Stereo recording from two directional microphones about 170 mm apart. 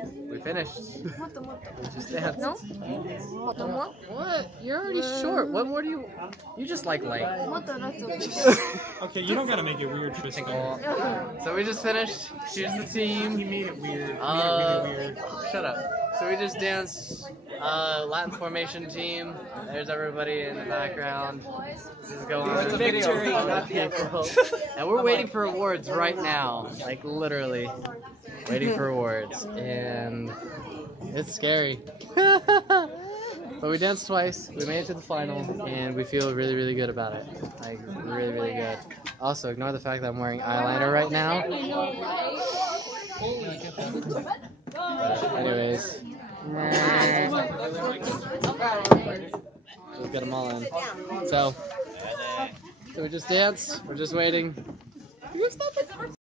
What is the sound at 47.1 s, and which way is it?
Speech, 40° right (ahead or behind).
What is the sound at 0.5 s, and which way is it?
A man's voice, 15° right (ahead or behind).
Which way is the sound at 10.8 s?
15° left (ahead or behind).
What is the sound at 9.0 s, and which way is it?
Speech, 30° right (ahead or behind).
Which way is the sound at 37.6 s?
20° right (ahead or behind).